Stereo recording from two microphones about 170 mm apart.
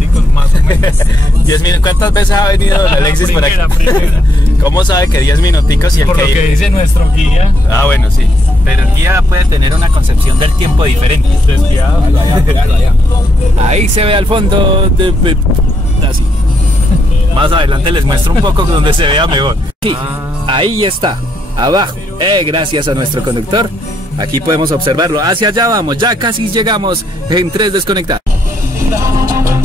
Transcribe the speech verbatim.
Con más o menos. diez minutos. ¿Cuántas veces ha venido don Alexis por aquí? Primera. ¿Cómo sabe que diez minuticos y el por que... Por lo que dice nuestro guía. Ah, bueno, sí. Pero el guía puede tener una concepción del tiempo diferente. Desviado. Allá, allá. Ahí se ve al fondo de... así. Más adelante les muestro un poco donde se vea mejor. Sí, ahí está, abajo. Eh, gracias a nuestro conductor. Aquí podemos observarlo. Hacia allá vamos, ya casi llegamos en tres desconectados.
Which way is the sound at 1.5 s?
20° left (ahead or behind).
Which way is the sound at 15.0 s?
30° right (ahead or behind).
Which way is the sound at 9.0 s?
15° right (ahead or behind).